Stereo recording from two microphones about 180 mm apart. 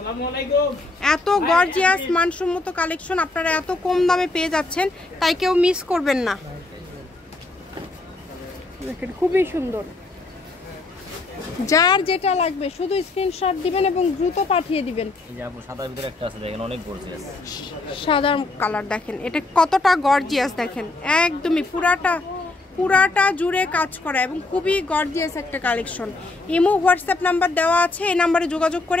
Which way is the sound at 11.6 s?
20° left (ahead or behind).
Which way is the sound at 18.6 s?
10° left (ahead or behind).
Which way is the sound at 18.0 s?
30° left (ahead or behind).